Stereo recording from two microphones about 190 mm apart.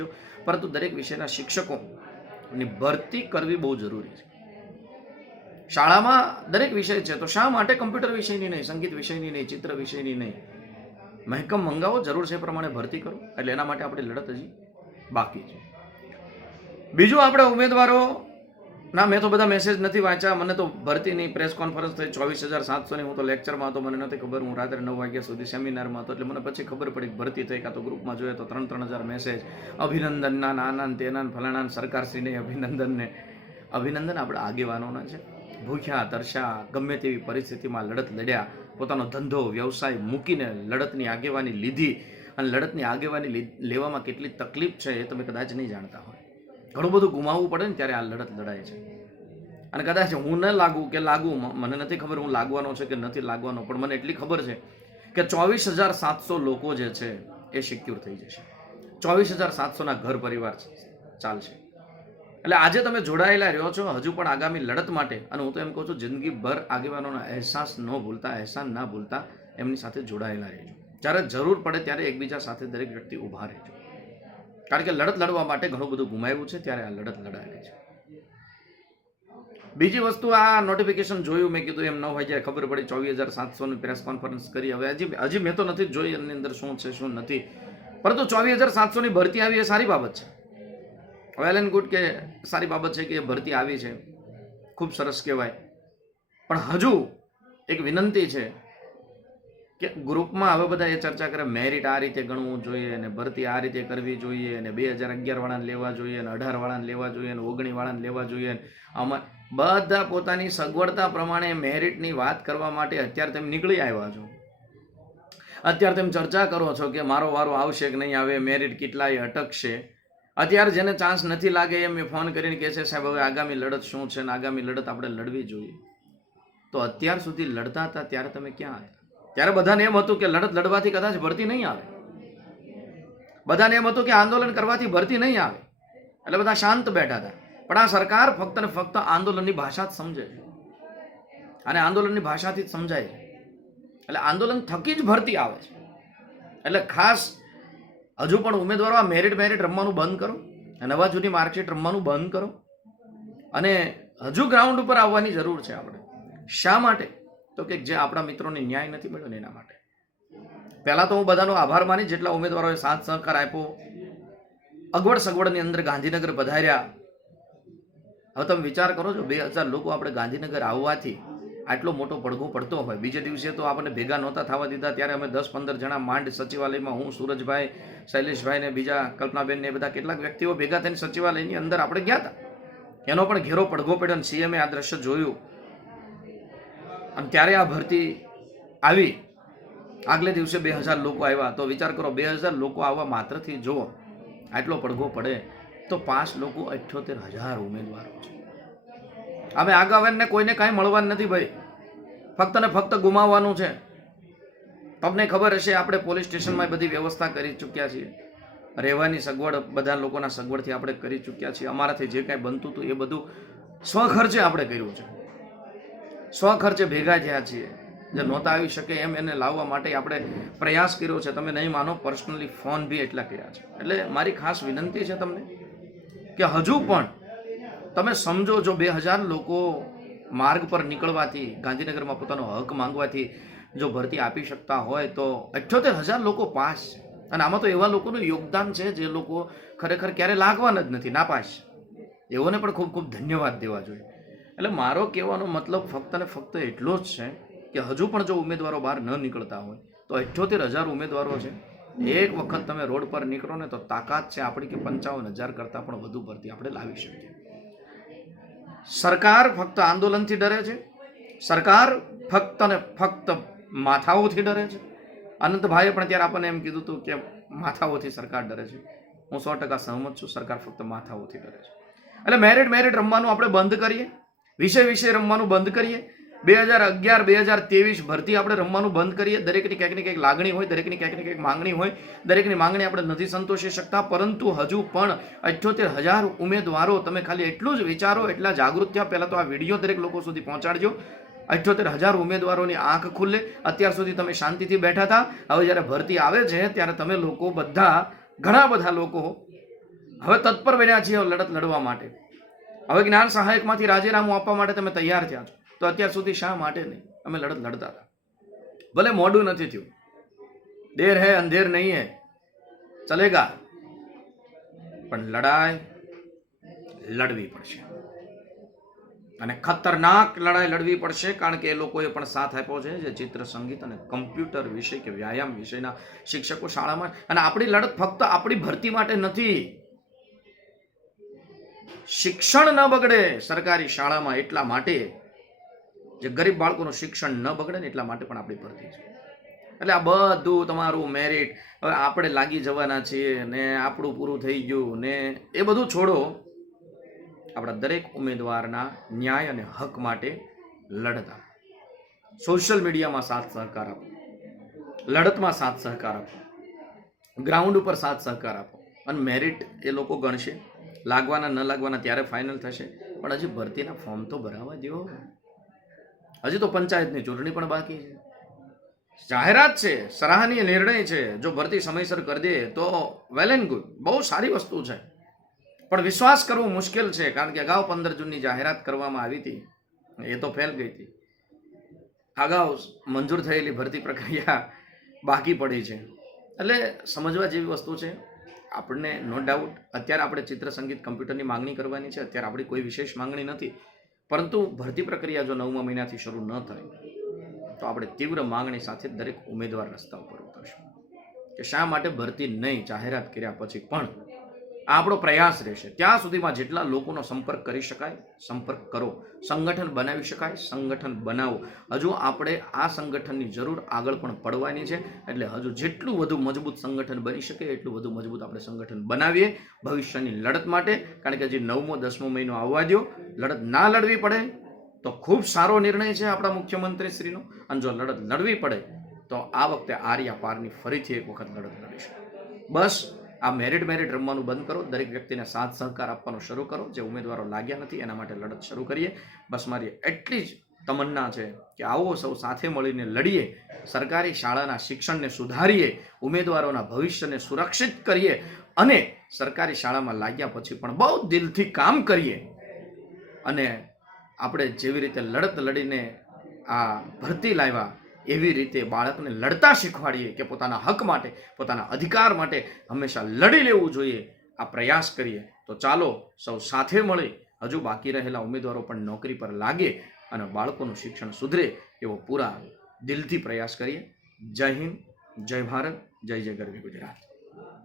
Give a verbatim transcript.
પરંતુ દરેક વિષયના શિક્ષકોની ભરતી કરવી બહુ જરૂરી છે. શાળામાં દરેક વિષય છે, તો શા માટે કમ્પ્યુટર વિષયની નહીં, સંગીત વિષયની નહીં, ચિત્ર વિષયની નહીં? મહેકમ મંગાવો, જરૂર છે એ પ્રમાણે ભરતી કરો. એટલે એના માટે આપણી લડત હજી બાકી છે. બીજું, આપણે ઉમેદવારો ના, મેં તો બધા મેસેજ નથી વાંચ્યા. મને તો ભરતીની પ્રેસ કોન્ફરન્સ થઈ ચોવીસ હજાર સાતસોની. હું તો લેક્ચરમાં હતો, મને નથી ખબર. હું રાત્રે નવ વાગ્યા સુધી સેમિનારમાં હતો, એટલે મને પછી ખબર પડી કે ભરતી થઈ. કાં તો ગ્રુપમાં જોઈએ તો ત્રણ ત્રણ હજાર મેસેજ, અભિનંદનના, નાના તેના ફલાણા સરકારશ્રીને અભિનંદનને. અભિનંદન આપણા આગેવાનોના છે. ભૂખ્યા તરસ્યા ગમે તેવી પરિસ્થિતિમાં લડત લડ્યા, પોતાનો ધંધો વ્યવસાય મૂકીને લડતની આગેવાની લીધી. અને લડતની આગેવાની લેવામાં કેટલી તકલીફ છે એ તમે કદાચ નહીં જાણતા હોય. ઘણું બધું ગુમાવવું પડે ને ત્યારે આ લડત લડાય છે. અને કદાચ હું ન લાગુ કે લાગુ, મને નથી ખબર હું લાગવાનો છે કે નથી લાગવાનો, પણ મને એટલી ખબર છે કે ચોવીસ હજાર સાતસો લોકો જે છે એ સિક્યોર થઈ જશે. ચોવીસ હજાર સાતસોના ઘર પરિવાર ચાલશે. એટલે આજે તમે જોડાયેલા રહ્યો છો હજુ પણ આગામી લડત માટે. અને હું તો એમ કહું છું, જિંદગીભર આગેવાનોના અહેસાસ ન ભૂલતા, અહેસાન ના ભૂલતા એમની સાથે જોડાયેલા રહેજો. જ્યારે જરૂર પડે ત્યારે એકબીજા સાથે દરેક વ્યક્તિ ઊભા રહેજો. કારણ કે લડત લડવા માટે ઘણું બધું ગુમાવ્યું છે, ત્યારે આ લડત લડાયેલી છે. બીજી વસ્તુ, આ નોટિફિકેશન જોયું, મેં કીધું એમ નવ વાગ્યા ખબર પડી ચોવીસ હજાર સાતસોની પ્રેસ કોન્ફરન્સ કરી. હવે હજી હજી મેં તો નથી જોઈ એની અંદર શું છે શું નથી, પરંતુ ચોવીસ હજાર સાતસોની ભરતી આવી એ સારી બાબત છે. વેલ એન્ડ ગુડ કે સારી બાબત છે કે એ ભરતી આવી છે, ખૂબ સરસ કહેવાય. પણ હજુ એક વિનંતી છે કે ગ્રુપમાં હવે બધા એ ચર્ચા કરે મેરિટ આ રીતે ગણવું જોઈએ અને ભરતી આ રીતે કરવી જોઈએ અને બે હજાર અગિયાર વાળાને લેવા જોઈએ અને અઢાર વાળાને લેવા જોઈએ અને ઓગણી વાળાને લેવા જોઈએ. આમાં બધા પોતાની સગવડતા પ્રમાણે મેરિટની વાત કરવા માટે અત્યારે તમે નીકળી આવ્યા છો. અત્યારે તમે ચર્ચા કરો છો કે મારો વારો આવશે કે નહીં આવે, મેરિટ કેટલાય અટકશે. અત્યારે જેને ચાન્સ નથી લાગે એમ એ ફોન કરીને કહે છે સાહેબ હવે આગામી લડત શું છે ને આગામી લડત આપણે લડવી જોઈએ. તો અત્યાર સુધી લડતા હતા ત્યારે તમે ક્યાં હતા? ત્યારે બધાને એમ હતું કે લડત લડવાથી કદાચ ભરતી નહીં આવે. બધાને એમ હતું કે આંદોલન કરવાથી ભરતી નહીં આવે, એટલે બધા શાંત બેઠા હતા. પણ આ સરકાર ફક્ત ને ફક્ત આંદોલનની ભાષા જ સમજે છે અને આંદોલનની ભાષાથી જ સમજાય છે. એટલે આંદોલન થકી જ ભરતી આવે છે. એટલે ખાસ હજુ પણ ઉમેદવારો આ મેરિટ મેરિટ રમવાનું બંધ કરો, નવા જૂની માર્કશીટ રમવાનું બંધ કરો અને હજુ ગ્રાઉન્ડ ઉપર આવવાની જરૂર છે આપણે. શા માટે? તો કે જે આપણા મિત્રોને ન્યાય નથી મળ્યો ને એના માટે. પહેલાં તો હું બધાનો આભાર માની જેટલા ઉમેદવારોએ સાથ સહકાર આપ્યો, અગવડ સગવડની અંદર ગાંધીનગર પધાર્યા. હવે તમે વિચાર કરો છો બે હજાર લોકો આપણે ગાંધીનગર આવવાથી આટલો મોટો પડઘો પડતો હોય. બીજે દિવસે તો આપણને ભેગા નહોતા થવા દીધા, ત્યારે અમે દસ પંદર જણા માંડ સચિવાલયમાં, હું સુરજભાઈ, શૈલેષભાઈ ને બીજા કલ્પનાબેન ને બધા કેટલાક વ્યક્તિઓ ભેગા થઈને સચિવાલયની અંદર આપણે ગયા હતા. એનો પણ ઘેરો પડઘો પડ્યો અને સીએમએ આ દ્રશ્ય જોયું અને ત્યારે આ ભરતી આવી. આગલે દિવસે બે હજાર લોકો આવ્યા. તો વિચાર કરો બે હજાર લોકો આવવા માત્રથી જુઓ આટલો પડઘો પડે તો પાંચ લોકો અઠ્યોતેર હજાર ઉમેદવારો છે. અમે આગેવાનને કોઈને કાંઈ મળવાનું નથી ભાઈ, ફક્ત ને ફક્ત ગુમાવવાનું છે. તમને ખબર હશે આપણે પોલીસ સ્ટેશનમાં બધી વ્યવસ્થા કરી ચૂક્યા છીએ, રહેવાની સગવડ બધા લોકોના સગવડથી આપણે કરી ચૂક્યા છીએ. અમારાથી જે કાંઈ બનતું હતું એ બધું સ્વખર્ચે આપણે કર્યું છે, સ્વખર્ચે ભેગા થયા છીએ. જે નહોતા આવી શકે એમ એને લાવવા માટે આપણે પ્રયાસ કર્યો છે. તમે નહીં માનો, પર્સનલી ફોન બી એટલા કર્યા છે. એટલે મારી ખાસ વિનંતી છે તમને કે હજુ પણ તમે સમજો, જો બે હજાર લોકો માર્ગ પર નીકળવાથી, ગાંધીનગરમાં પોતાનો હક માંગવાથી જો ભરતી આપી શકતા હોય તો અઠ્યોતેર હજાર લોકો પાસ છે. અને આમાં તો એવા લોકોનું યોગદાન છે જે લોકો ખરેખર ક્યારે લાગવાના જ નથી, નાપાસ. એઓને પણ ખૂબ ખૂબ ધન્યવાદ દેવા જોઈએ. એટલે મારો કહેવાનો મતલબ ફક્ત ને ફક્ત એટલો જ છે કે હજુ પણ જો ઉમેદવારો બહાર ન નીકળતા હોય તો અઠ્યોતેર હજાર ઉમેદવારો છે. એક વખત તમે રોડ પર નીકળો ને તો તાકાત છે આપણી કે પંચાવન હજાર કરતાં પણ વધુ ભરતી આપણે લાવી શકીએ. સરકાર ફક્ત આંદોલનથી ડરે છે, સરકાર ફક્ત ને ફક્ત માથાઓથી ડરે છે. અનંતભાઈએ પણ ત્યારે આપણને એમ કીધું હતું કે માથાઓથી સરકાર ડરે છે. હું સો ટકા સહમત છું, સરકાર ફક્ત માથાઓથી ડરે છે. એટલે મેરિટ મેરિટ રમવાનું આપણે બંધ કરીએ, વિષય વિષય રમવાનું બંધ કરીએ. બે હજાર અગિયાર બે હજાર ત્રેવીસ ભરતી આપણે રમવાનું બંધ કરીએ. દરેકની ક્યાંક ને ક્યાંક લાગણી હોય, દરેકની ક્યાંક ને ક્યાંક માંગણી હોય, દરેકની માંગણી આપણે નથી સંતોષી શકતા. પરંતુ હજુ પણ અઠ્યોતેર હજાર ઉમેદવારો, તમે ખાલી એટલું જ વિચારો, એટલા જાગૃત થયા. પહેલાં તો આ વિડીયો દરેક લોકો સુધી પહોંચાડજો. અઠ્યોતેર હજાર ઉમેદવારોની આંખ ખુલ્લે. અત્યાર સુધી તમે શાંતિથી બેઠા હતા, હવે જ્યારે ભરતી આવે છે ત્યારે તમે લોકો બધા, ઘણા બધા લોકો હવે તત્પર બન્યા છીએ લડત લડવા માટે. હવે જ્ઞાન સહાયકમાંથી રાજીનામું આપવા માટે તમે તૈયાર થયા છો. તો અત્યાર સુધી શા માટે નહીં? અમે લડત લડતા હતા. ભલે મોડું નથી થયું, દેર હે અંધેર નહીં હે, ચલેગા, પણ લડાઈ લડવી પડશે. અને ખતરનાક લડાઈ લડવી પડશે, કારણ કે એ લોકોએ પણ સાથ આપ્યો છે, જે ચિત્ર સંગીત અને કમ્પ્યુટર વિષય કે વ્યાયામ વિષયના શિક્ષકો શાળામાં. અને આપણી લડત ફક્ત આપણી ભરતી માટે નથી. શિક્ષણ ન બગડે સરકારી શાળામાં, એટલા માટે, જે ગરીબ બાળકોનું શિક્ષણ ન બગડે ને એટલા માટે પણ આપણી ભરતી છે. એટલે આ બધું તમારું મેરિટ, હવે આપણે લાગી જવાના છીએ ને આપણું પૂરું થઈ ગયું ને એ બધું છોડો. આપણા દરેક ઉમેદવારના ન્યાય અને હક માટે લડતા, સોશિયલ મીડિયામાં સાથ સહકાર આપો, લડતમાં સાથ સહકાર આપો, ગ્રાઉન્ડ ઉપર સાથ સહકાર આપો. અને મેરિટ એ લોકો ગણશે, લાગવાના ન લાગવાના ત્યારે ફાઇનલ થશે. પણ હજી ભરતીના ફોર્મ તો ભરાવા દો. હજી તો પંચાયતની ચૂંટણી પણ બાકી છે. જાહેરાત છે, સરાહનીય નિર્ણય છે. જો ભરતી સમયસર કરી દે તો વેલ એન્ડ ગુડ, બહુ સારી વસ્તુ છે. પણ વિશ્વાસ કરવો મુશ્કેલ છે, કારણ કે અગાઉ પંદર જૂનની જાહેરાત કરવામાં આવી હતી, એ તો ફેલ ગઈ હતી. અગાઉ મંજૂર થયેલી ભરતી પ્રક્રિયા બાકી પડી છે. એટલે સમજવા જેવી વસ્તુ છે. આપણને નો ડાઉટ અત્યારે આપણે ચિત્ર સંગીત કમ્પ્યુટરની માંગણી કરવાની છે. અત્યારે આપણી કોઈ વિશેષ માંગણી નથી. પરંતુ ભરતી પ્રક્રિયા જો નવમા મહિનાથી શરૂ ન થાય તો આપણે તીવ્ર માંગણી સાથે દરેક ઉમેદવાર રસ્તા ઉપર ઉતરશું કે શા માટે ભરતી નહીં. જાહેરાત કર્યા પછી પણ આપણો પ્રયાસ રહેશે ત્યાં સુધીમાં જેટલા લોકોનો સંપર્ક કરી શકાય સંપર્ક કરો, સંગઠન બનાવી શકાય સંગઠન બનાવો. હજુ આપણે આ સંગઠનની જરૂર આગળ પણ પડવાની છે. એટલે હજુ જેટલું વધુ મજબૂત સંગઠન બની શકે એટલું વધુ મજબૂત આપણે સંગઠન બનાવીએ ભવિષ્યની લડત માટે. કારણ કે હજી નવમો દસમો મહિનો આવવા દો, લડત ના લડવી પડે તો ખૂબ સારો નિર્ણય છે આપણા મુખ્યમંત્રીશ્રીનો. અને જો લડત લડવી પડે તો આ વખતે આર્યા પારની ફરીથી એક વખત લડત લડીશું. બસ આ મેરિટ મેરિટ રમવાનું બંધ કરો, દરેક વ્યક્તિને સાથ સહકાર આપવાનો શરૂ કરો. જે ઉમેદવારો લાગ્યા નથી એના માટે લડત શરૂ કરીએ. બસ મારી એટલી જ તમન્ના છે કે આવો સૌ સાથે મળીને લડીએ, સરકારી શાળાના શિક્ષણને સુધારીએ, ઉમેદવારોના ભવિષ્યને સુરક્ષિત કરીએ અને સરકારી શાળામાં લાગ્યા પછી પણ બહુ દિલથી કામ કરીએ. અને આપણે જેવી રીતે લડત લડીને આ ભરતી લાવ્યા એવી રીતે બાળકને લડતા શીખવાડીએ કે પોતાના હક માટે, પોતાના અધિકાર માટે હંમેશા લડી લેવું જોઈએ. આ પ્રયાસ કરીએ તો ચાલો સૌ સાથે મળી હજુ બાકી રહેલા ઉમેદવારો પણ નોકરી પર લાગે અને બાળકોનું શિક્ષણ સુધરે એવો પૂરા દિલથી પ્રયાસ કરીએ. જય હિન્દ, જય ભારત, જય જય ગરવી ગુજરાત.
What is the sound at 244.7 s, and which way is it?
Speech, 5° right (ahead or behind).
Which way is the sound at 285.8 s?
10° right (ahead or behind).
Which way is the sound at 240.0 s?
10° right (ahead or behind).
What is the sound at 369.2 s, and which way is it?
Speech, 10° right (ahead or behind).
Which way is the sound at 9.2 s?
75° right (ahead or behind).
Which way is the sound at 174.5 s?
10° right (ahead or behind).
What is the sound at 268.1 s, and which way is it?
A man's voice, 10° right (ahead or behind).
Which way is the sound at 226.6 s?
10° right (ahead or behind).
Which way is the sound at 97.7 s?
10° right (ahead or behind).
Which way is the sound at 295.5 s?
10° right (ahead or behind).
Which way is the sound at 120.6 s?
5° right (ahead or behind).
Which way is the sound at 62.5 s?
10° right (ahead or behind).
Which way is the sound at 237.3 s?
10° right (ahead or behind).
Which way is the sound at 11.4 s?
10° right (ahead or behind).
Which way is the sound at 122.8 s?
10° right (ahead or behind).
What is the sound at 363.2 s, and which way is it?
Speech, 10° right (ahead or behind).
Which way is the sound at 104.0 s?
75° right (ahead or behind).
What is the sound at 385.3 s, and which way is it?
Speech, 10° right (ahead or behind).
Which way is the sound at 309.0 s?
10° right (ahead or behind).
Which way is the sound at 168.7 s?
10° right (ahead or behind).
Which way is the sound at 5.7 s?
10° right (ahead or behind).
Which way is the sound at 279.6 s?
65° right (ahead or behind).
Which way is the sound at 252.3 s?
5° right (ahead or behind).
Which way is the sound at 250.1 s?
10° right (ahead or behind).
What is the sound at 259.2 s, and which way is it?
Speech, 10° right (ahead or behind).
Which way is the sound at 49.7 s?
10° right (ahead or behind).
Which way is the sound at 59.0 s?
10° right (ahead or behind).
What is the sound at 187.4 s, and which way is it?
Speech, 10° right (ahead or behind).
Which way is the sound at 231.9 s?
5° right (ahead or behind).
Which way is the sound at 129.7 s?
5° right (ahead or behind).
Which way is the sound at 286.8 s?
10° right (ahead or behind).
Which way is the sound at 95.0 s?
5° right (ahead or behind).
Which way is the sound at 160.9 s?
10° right (ahead or behind).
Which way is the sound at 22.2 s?
15° right (ahead or behind).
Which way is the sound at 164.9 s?
10° right (ahead or behind).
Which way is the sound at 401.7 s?
10° right (ahead or behind).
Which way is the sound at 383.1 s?
10° right (ahead or behind).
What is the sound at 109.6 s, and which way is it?
Speech, 10° right (ahead or behind).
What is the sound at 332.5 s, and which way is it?
Speech, 10° right (ahead or behind).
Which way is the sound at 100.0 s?
10° right (ahead or behind).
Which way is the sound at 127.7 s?
10° right (ahead or behind).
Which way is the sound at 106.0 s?
10° right (ahead or behind).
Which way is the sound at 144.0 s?
10° right (ahead or behind).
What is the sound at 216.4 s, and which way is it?
Speech, 10° right (ahead or behind).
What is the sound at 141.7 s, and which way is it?
Speech, 10° right (ahead or behind).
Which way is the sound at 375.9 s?
10° right (ahead or behind).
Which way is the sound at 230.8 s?
65° right (ahead or behind).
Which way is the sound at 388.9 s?
10° right (ahead or behind).